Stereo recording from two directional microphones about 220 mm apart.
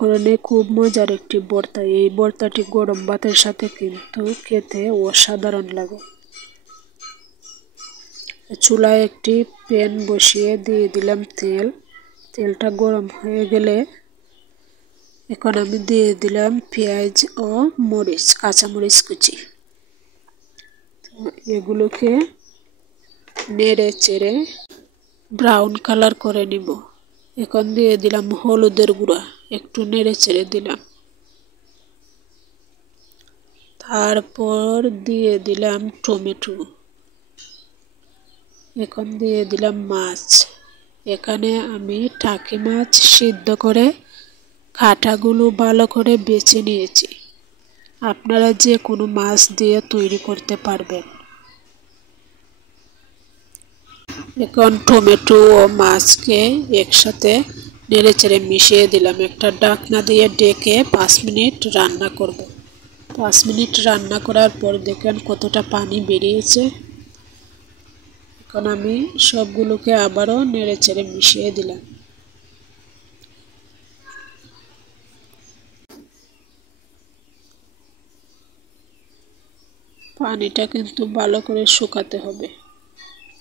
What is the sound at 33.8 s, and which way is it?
Speech, 30° right (ahead or behind).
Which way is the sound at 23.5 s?
25° right (ahead or behind).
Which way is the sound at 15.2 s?
30° right (ahead or behind).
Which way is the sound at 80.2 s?
30° right (ahead or behind).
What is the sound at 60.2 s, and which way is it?
Speech, 45° right (ahead or behind).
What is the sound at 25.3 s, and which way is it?
Speech, 35° right (ahead or behind).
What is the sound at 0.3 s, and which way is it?
A woman's voice, 35° right (ahead or behind).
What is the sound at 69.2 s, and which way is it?
Speech, 30° right (ahead or behind).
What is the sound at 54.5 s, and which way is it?
Speech, 40° right (ahead or behind).